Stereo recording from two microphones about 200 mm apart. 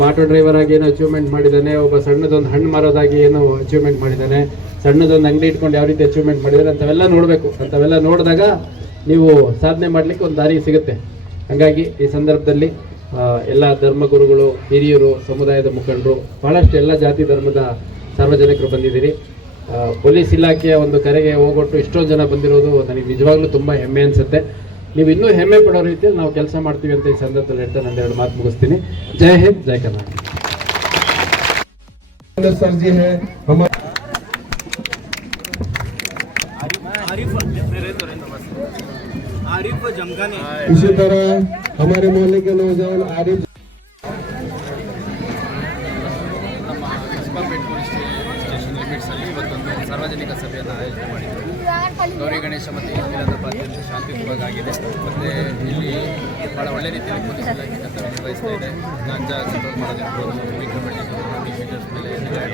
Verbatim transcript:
Auto driver ಆಗಿ ಏನೋ achievement ಮಾಡಿದ್ದಾನೆ, ಒಬ್ಬ ಸಣ್ಣದೊಂದು ಹಣ್ಣು ಮಾರೋದಾಗಿ ಏನೋ ಅಚೀವ್ಮೆಂಟ್ ಮಾಡಿದ್ದಾನೆ, ಸಣ್ಣದೊಂದು ಅಂಗಡಿ ಇಟ್ಕೊಂಡು ಯಾವ ರೀತಿ ಅಚೀವ್ಮೆಂಟ್ ಮಾಡಿದ್ದಾರೆ ಅಂಥವೆಲ್ಲ ನೋಡಬೇಕು. ಅಂಥವೆಲ್ಲ ನೋಡಿದಾಗ ನೀವು ಸಾಧನೆ ಮಾಡಲಿಕ್ಕೆ ಒಂದು ದಾರಿ ಸಿಗುತ್ತೆ. ಹಾಗಾಗಿ ಈ ಸಂದರ್ಭದಲ್ಲಿ ಎಲ್ಲ ಧರ್ಮಗುರುಗಳು, ಹಿರಿಯರು, ಸಮುದಾಯದ ಮುಖಂಡರು, ಭಾಳಷ್ಟು ಎಲ್ಲ ಜಾತಿ ಧರ್ಮದ ಸಾರ್ವಜನಿಕರು ಬಂದಿದ್ದೀರಿ. ಪೊಲೀಸ್ ಇಲಾಖೆಯ ಒಂದು ಕರೆಗೆ ಹೋಗೊಟ್ಟು ಇಷ್ಟೊಂದು ಜನ ಬಂದಿರೋದು ನನಗೆ ನಿಜವಾಗ್ಲೂ ತುಂಬ ಹೆಮ್ಮೆ ಅನಿಸುತ್ತೆ. ನೀವು ಇನ್ನೂ ಹೆಮ್ಮೆ ಪಡೋ ರೀತಿಯಲ್ಲಿ ನಾವು ಕೆಲಸ ಮಾಡ್ತೀವಿ ಅಂತ ಈ ಸಂದರ್ಭದಲ್ಲಿ ಹೇಳ್ತಾ ನಾನು ಎರಡು ಮಾತು ಮುಗಿಸ್ತೀನಿ. ಜೈ ಹಿಂದ್, ಜೈ ಕರ್ನಾಟಕ. इसी तरह हमारे मोहल्ले के नौजवान आरिफ ಸಾರ್ವಜನಿಕ ಸಭೆಯನ್ನು ಆಯೋಜನೆ ಮಾಡಿದ್ದು ಗೌರಿ ಗಣೇಶ ಮತ್ತು ಈದ್ ಮಿಲಾದ್ ಹಬ್ಬ ಅತ್ಯಂತ ಶಾಂತಿಯುತವಾಗಿದೆ. ಮತ್ತು ಇಲ್ಲಿ ಭಾಳ ಒಳ್ಳೆ ರೀತಿಯಲ್ಲಿ ಪೊಲೀಸ್ ಇಲಾಖೆ ಕರ್ತವ್ಯ ನಿರ್ವಹಿಸ್ತಾ ಇದೆ. ಗಾಂಜಾ ಕಂಟ್ರೋಲ್ ಮಾಡೋದಿರ್ಬೋದು, ವಿಕ್ರಮಟ್ಟಿ ಮೇಲೆ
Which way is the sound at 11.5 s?
50° right (ahead or behind).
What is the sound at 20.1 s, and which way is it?
A man's voice, 50° right (ahead or behind).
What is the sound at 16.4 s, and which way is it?
A man's voice, 50° right (ahead or behind).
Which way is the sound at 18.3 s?
50° right (ahead or behind).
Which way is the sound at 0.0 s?
60° right (ahead or behind).